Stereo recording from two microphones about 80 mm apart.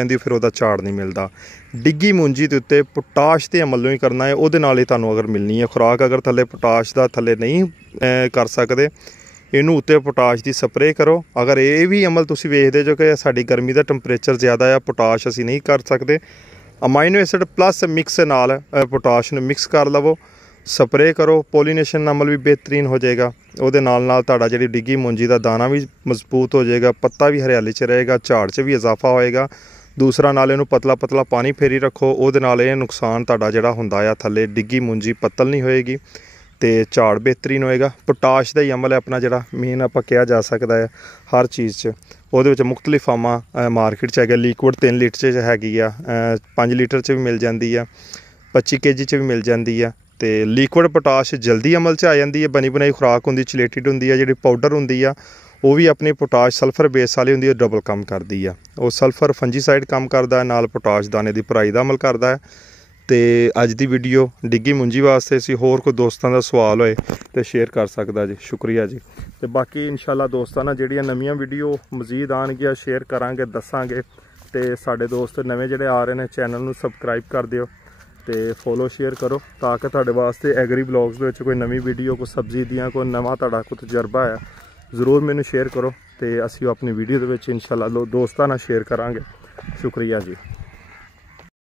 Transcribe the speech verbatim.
ਕਹਿੰਦੀ ਫਿਰ ਉਹਦਾ ਝਾੜ ਨਹੀਂ ਮਿਲਦਾ। ਡਿੱਗੀ ਮੂੰਜੀ ਦੇ ਉੱਤੇ ਪੋਟਾਸ਼ ਤੇ ਅਮਲੋਂ ਹੀ ਕਰਨਾ ਹੈ, ਉਹਦੇ ਨਾਲ ਹੀ ਤੁਹਾਨੂੰ ਅਗਰ ਮਿਲਣੀ ਹੈ ਖੁਰਾਕ। ਅਗਰ ਥੱਲੇ ਪੋਟਾਸ਼ ਦਾ ਥੱਲੇ ਨਹੀਂ ਕਰ ਸਕਦੇ, ਇਹਨੂੰ ਉੱਤੇ ਪੋਟਾਸ਼ ਦੀ ਸਪਰੇਅ ਕਰੋ। ਅਗਰ ਇਹ ਵੀ ਅਮਲ ਤੁਸੀਂ ਵੇਖਦੇ ਜੋ ਕਿ ਸਾਡੀ ਗਰਮੀ ਦਾ ਟੈਂਪਰੇਚਰ ਜ਼ਿਆਦਾ ਆ, ਪੋਟਾਸ਼ ਅਸੀਂ ਨਹੀਂ ਕਰ ਸਕਦੇ, ਅਮਾਈਨੋ ਐਸਿਡ ਪਲੱਸ ਮਿਕਸ ਨਾਲ ਪੋਟਾਸ਼ ਨੂੰ ਮਿਕਸ ਕਰ ਲਵੋ, ਸਪਰੇਅ ਕਰੋ। ਪੋਲੀਨੇਸ਼ਨ ਅਮਲ ਵੀ ਬਿਹਤਰੀਨ ਹੋ ਜਾਏਗਾ। ਉਹਦੇ ਨਾਲ ਨਾਲ ਤੁਹਾਡਾ ਜਿਹੜੀ ਡਿੱਗੀ ਮੂੰਜੀ ਦਾ ਦਾਣਾ ਵੀ ਮਜ਼ਬੂਤ ਹੋ ਜਾਏਗਾ, ਪੱਤਾ ਵੀ ਹਰਿਆਲੀ 'ਚ ਰਹੇਗਾ, ਝਾੜ 'ਚ ਵੀ ਇਜ਼ਾਫਾ ਹੋਏਗਾ। ਦੂਸਰਾ ਨਾਲ ਇਹਨੂੰ ਪਤਲਾ ਪਤਲਾ ਪਾਣੀ ਫੇਰੀ ਰੱਖੋ, ਉਹਦੇ ਨਾਲ ਇਹ ਨੁਕਸਾਨ ਤੁਹਾਡਾ ਜਿਹੜਾ ਹੁੰਦਾ ਆ ਥੱਲੇ ਡਿੱਗੀ ਮੂੰਜੀ ਪੱਤਲ ਨਹੀਂ ਹੋਏਗੀ ਅਤੇ ਝਾੜ ਬਿਹਤਰੀਨ ਹੋਏਗਾ। ਪੋਟਾਸ਼ ਦਾ ਹੀ ਅਮਲ ਹੈ ਆਪਣਾ ਜਿਹੜਾ ਮੇਨ ਆਪਾਂ ਕਿਹਾ ਜਾ ਸਕਦਾ ਹੈ ਹਰ ਚੀਜ਼ 'ਚ। ਉਹਦੇ ਵਿੱਚ ਮੁਖਤਲਿਫ ਫਾਰਮਾਂ ਮਾਰਕੀਟ 'ਚ ਹੈਗਾ। ਲਿਕੁਇਡ ਤਿੰਨ ਲੀਟਰ 'ਚ ਹੈਗੀ ਆ, ਪੰਜ ਲੀਟਰ 'ਚ ਵੀ ਮਿਲ ਜਾਂਦੀ ਆ, ਪੱਚੀ ਕੇ ਜੀ 'ਚ ਵੀ ਮਿਲ ਜਾਂਦੀ ਆ। ਅਤੇ ਲਿਕੁਇਡ ਪੋਟਾਸ਼ ਜਲਦੀ ਅਮਲ 'ਚ ਆ ਜਾਂਦੀ ਹੈ, ਬਣੀ ਬਣਾਈ ਖੁਰਾਕ ਹੁੰਦੀ, ਚਲੇਟਿਡ ਹੁੰਦੀ ਆ। ਜਿਹੜੀ ਪਾਊਡਰ ਹੁੰਦੀ ਆ ਉਹ ਵੀ ਆਪਣੀ ਪੋਟਾਸ਼ ਸਲਫਰ ਬੇਸ ਵਾਲੀ ਹੁੰਦੀ ਹੈ, ਡਬਲ ਕੰਮ ਕਰਦੀ ਆ। ਉਹ ਸਲਫਰ ਫੰਜੀਸਾਈਡ ਕੰਮ ਕਰਦਾ, ਨਾਲ ਪੋਟਾਸ਼ ਦਾਣੇ ਦੀ ਭਰਾਈ ਦਾ ਅਮਲ ਕਰਦਾ ਹੈ। ਅਤੇ ਅੱਜ ਦੀ ਵੀਡੀਓ ਡਿੱਗੀ ਮੂੰਜੀ ਵਾਸਤੇ ਸੀ। ਹੋਰ ਕੋਈ ਦੋਸਤਾਂ ਦਾ ਸਵਾਲ ਹੋਏ ਤਾਂ ਸ਼ੇਅਰ ਕਰ ਸਕਦਾ ਜੀ। ਸ਼ੁਕਰੀਆ ਜੀ। ਅਤੇ ਬਾਕੀ ਇਨਸ਼ਾਅੱਲਾ ਦੋਸਤਾਂ ਨਾਲ ਜਿਹੜੀਆਂ ਨਵੀਆਂ ਵੀਡੀਓ ਮਜ਼ੀਦ ਆਉਣਗੀਆਂ ਸ਼ੇਅਰ ਕਰਾਂਗੇ, ਦੱਸਾਂਗੇ। ਅਤੇ ਸਾਡੇ ਦੋਸਤ ਨਵੇਂ ਜਿਹੜੇ ਆ ਰਹੇ ਨੇ ਚੈਨਲ ਨੂੰ ਸਬਸਕ੍ਰਾਈਬ ਕਰ ਦਿਓ ਅਤੇ ਫੋਲੋ ਸ਼ੇਅਰ ਕਰੋ, ਤਾਂ ਕਿ ਤੁਹਾਡੇ ਵਾਸਤੇ ਐਗਰੀ ਬਲੌਗਸ ਦੇ ਵਿੱਚ ਕੋਈ ਨਵੀਂ ਵੀਡੀਓ, ਕੋਈ ਸਬਜ਼ੀ ਦੀਆਂ, ਕੋਈ ਨਵਾਂ ਤੁਹਾਡਾ ਕੋਈ ਤਜਰਬਾ ਹੈ, ਜ਼ਰੂਰ ਮੈਨੂੰ ਸ਼ੇਅਰ ਕਰੋ ਅਤੇ ਅਸੀਂ ਉਹ ਆਪਣੀ ਵੀਡੀਓ ਦੇ ਵਿੱਚ ਇਨਸ਼ਾਅੱਲਾ ਦੋਸਤਾਂ ਨਾਲ ਸ਼ੇਅਰ ਕਰਾਂਗੇ। ਸ਼ੁਕਰੀਆ ਜੀ।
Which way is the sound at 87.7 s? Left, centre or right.
Left.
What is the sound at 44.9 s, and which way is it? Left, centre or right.
Speech, left.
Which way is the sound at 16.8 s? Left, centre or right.
Left.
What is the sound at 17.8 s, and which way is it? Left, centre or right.
Speech, left.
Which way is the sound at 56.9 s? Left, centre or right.
Left.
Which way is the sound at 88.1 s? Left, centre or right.
Left.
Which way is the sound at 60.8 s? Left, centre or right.
Centre.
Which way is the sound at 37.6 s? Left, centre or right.
Centre.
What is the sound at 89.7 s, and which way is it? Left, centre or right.
Speech, left.